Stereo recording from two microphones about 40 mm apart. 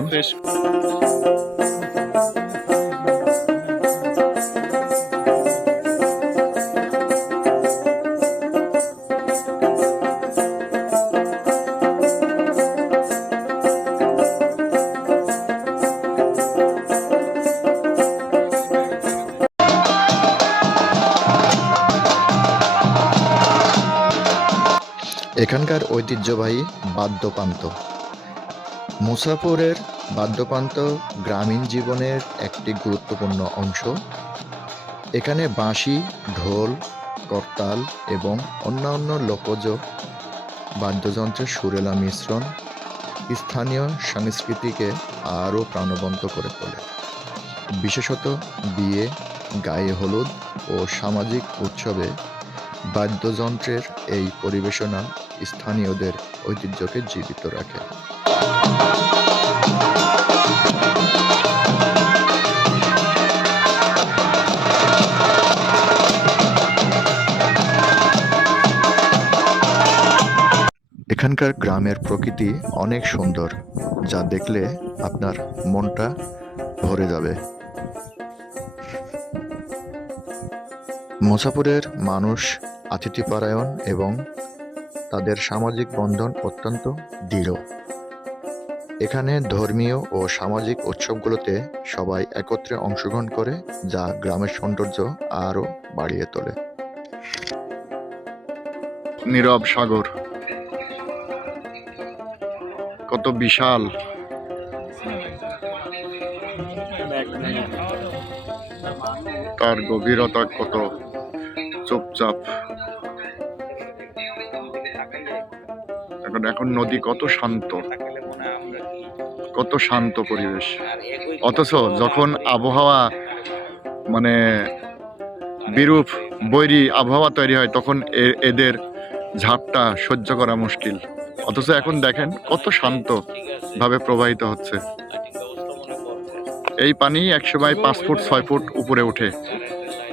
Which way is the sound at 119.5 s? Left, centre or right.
Left.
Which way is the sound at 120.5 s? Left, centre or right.
Centre.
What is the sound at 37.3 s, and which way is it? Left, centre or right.
Speech, centre.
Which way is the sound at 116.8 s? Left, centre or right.
Left.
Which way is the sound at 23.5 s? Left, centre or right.
Centre.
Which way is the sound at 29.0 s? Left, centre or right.
Centre.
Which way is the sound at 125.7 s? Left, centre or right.
Centre.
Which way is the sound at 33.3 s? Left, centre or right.
Left.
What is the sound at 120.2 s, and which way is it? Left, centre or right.
Speech, centre.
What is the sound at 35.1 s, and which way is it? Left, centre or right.
Speech, centre.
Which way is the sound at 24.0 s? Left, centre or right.
Centre.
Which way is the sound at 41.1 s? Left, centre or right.
Centre.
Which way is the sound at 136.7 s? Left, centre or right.
Centre.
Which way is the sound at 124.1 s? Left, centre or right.
Centre.